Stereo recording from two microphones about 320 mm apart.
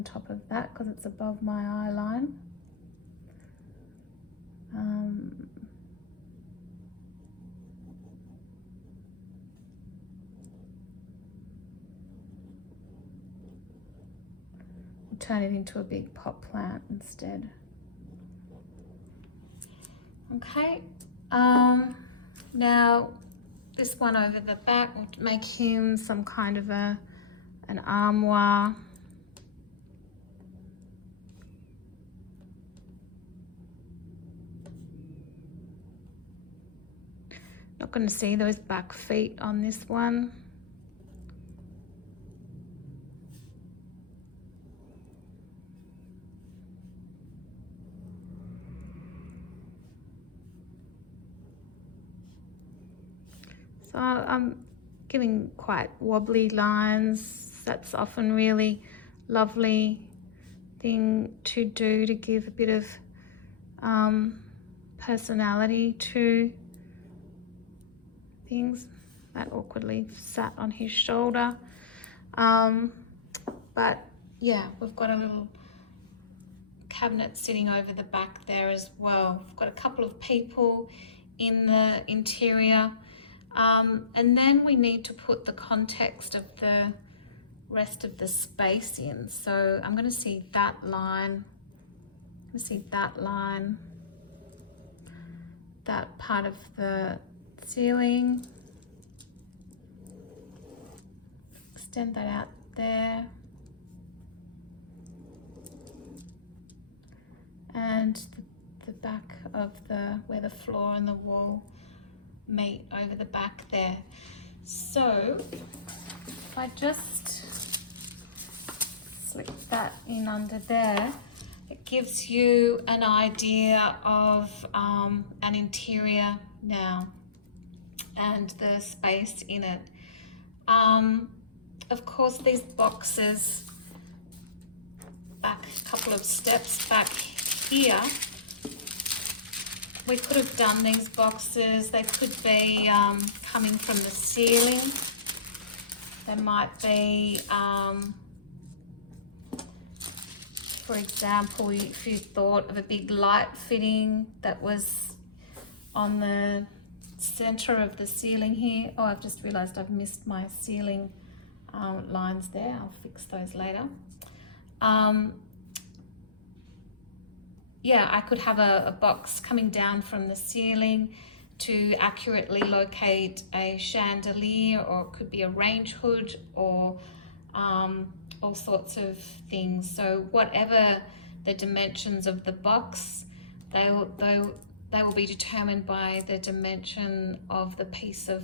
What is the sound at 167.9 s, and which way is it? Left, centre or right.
A woman's voice, centre.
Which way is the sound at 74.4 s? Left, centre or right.
Centre.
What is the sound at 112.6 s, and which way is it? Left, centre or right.
A woman's voice, centre.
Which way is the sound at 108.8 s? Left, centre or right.
Centre.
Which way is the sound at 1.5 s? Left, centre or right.
Centre.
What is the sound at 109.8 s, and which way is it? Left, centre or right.
Speech, centre.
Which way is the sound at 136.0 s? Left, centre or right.
Centre.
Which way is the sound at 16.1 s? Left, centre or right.
Centre.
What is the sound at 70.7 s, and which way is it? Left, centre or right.
Speech, centre.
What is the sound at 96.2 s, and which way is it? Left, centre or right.
Speech, centre.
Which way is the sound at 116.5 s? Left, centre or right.
Centre.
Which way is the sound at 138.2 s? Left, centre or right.
Centre.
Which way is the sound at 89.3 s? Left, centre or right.
Centre.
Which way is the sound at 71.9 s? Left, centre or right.
Centre.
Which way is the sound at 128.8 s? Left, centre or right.
Left.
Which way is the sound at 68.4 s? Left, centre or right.
Centre.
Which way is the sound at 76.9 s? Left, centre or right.
Centre.